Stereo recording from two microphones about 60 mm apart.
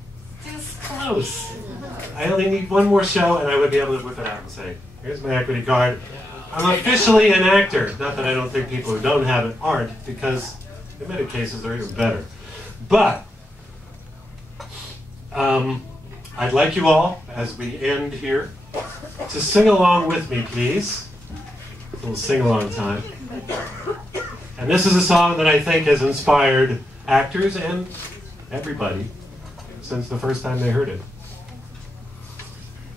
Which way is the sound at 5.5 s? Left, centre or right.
Centre.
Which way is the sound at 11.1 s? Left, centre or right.
Centre.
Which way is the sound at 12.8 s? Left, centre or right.
Centre.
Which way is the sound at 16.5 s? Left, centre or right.
Centre.